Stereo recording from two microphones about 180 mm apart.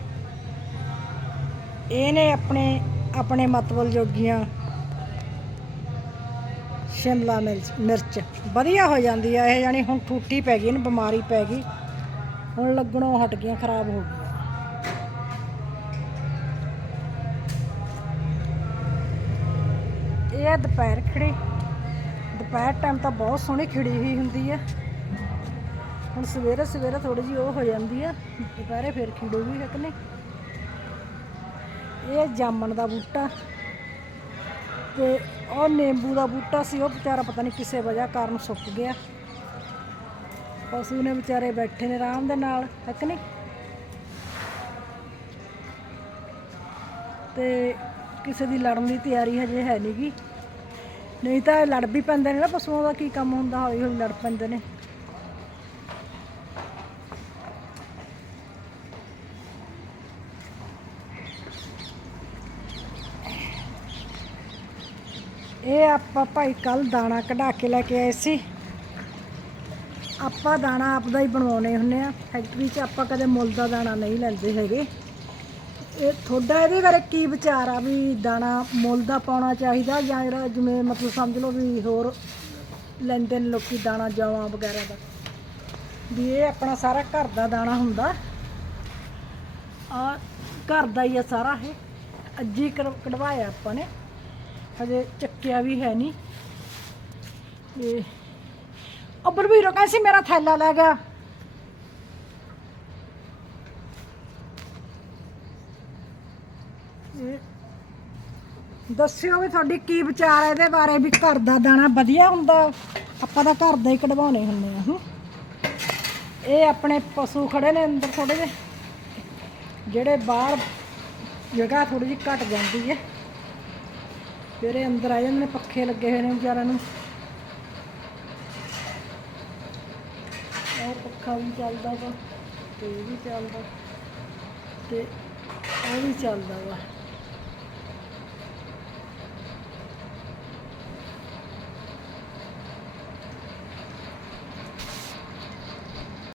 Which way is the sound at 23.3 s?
20° right (ahead or behind).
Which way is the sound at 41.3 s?
Centre (ahead or behind).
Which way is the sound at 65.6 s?
15° right (ahead or behind).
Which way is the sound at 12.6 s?
30° right (ahead or behind).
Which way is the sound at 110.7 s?
30° left (ahead or behind).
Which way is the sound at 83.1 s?
10° right (ahead or behind).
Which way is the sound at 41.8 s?
Centre (ahead or behind).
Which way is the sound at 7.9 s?
Centre (ahead or behind).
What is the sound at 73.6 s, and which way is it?
Speech, 10° right (ahead or behind).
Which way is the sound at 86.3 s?
5° right (ahead or behind).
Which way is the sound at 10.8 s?
10° right (ahead or behind).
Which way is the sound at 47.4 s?
5° right (ahead or behind).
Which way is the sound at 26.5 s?
15° right (ahead or behind).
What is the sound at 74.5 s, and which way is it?
Speech, 30° right (ahead or behind).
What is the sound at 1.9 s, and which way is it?
A woman's voice, 5° left (ahead or behind).